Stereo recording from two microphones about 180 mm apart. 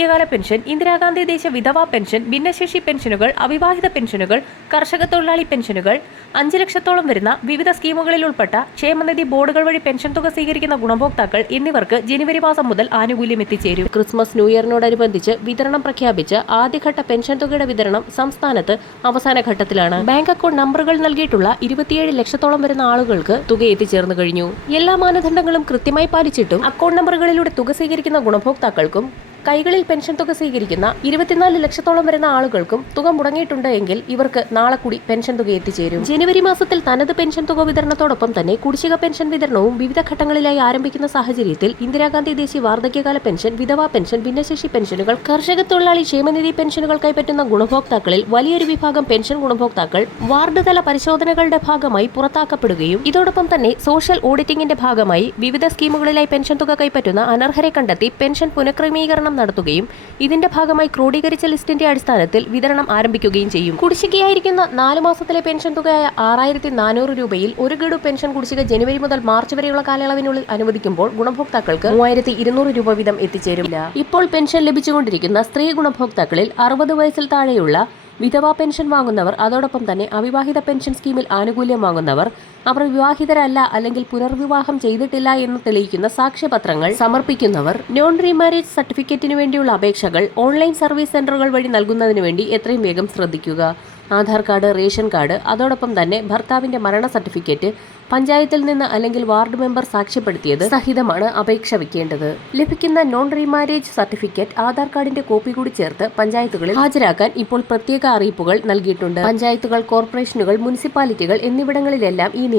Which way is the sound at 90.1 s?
35° left (ahead or behind).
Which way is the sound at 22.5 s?
30° left (ahead or behind).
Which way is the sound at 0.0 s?
35° left (ahead or behind).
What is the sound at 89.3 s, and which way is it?
Speech, 35° left (ahead or behind).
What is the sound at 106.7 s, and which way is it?
A woman's voice, 25° left (ahead or behind).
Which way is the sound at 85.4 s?
90° left.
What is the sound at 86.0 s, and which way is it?
A woman's voice, 30° left (ahead or behind).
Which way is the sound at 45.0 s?
25° left (ahead or behind).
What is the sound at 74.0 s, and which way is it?
A woman's voice, 25° left (ahead or behind).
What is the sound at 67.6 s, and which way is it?
A woman's voice, 20° left (ahead or behind).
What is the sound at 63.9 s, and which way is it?
A woman's voice, 30° left (ahead or behind).